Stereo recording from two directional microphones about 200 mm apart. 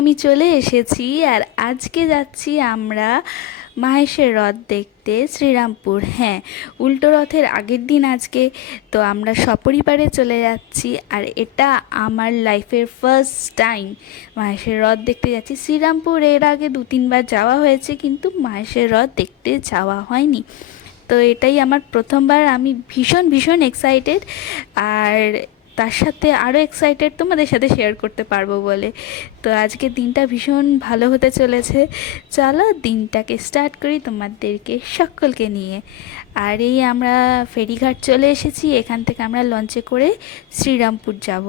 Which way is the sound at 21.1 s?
55° left (ahead or behind).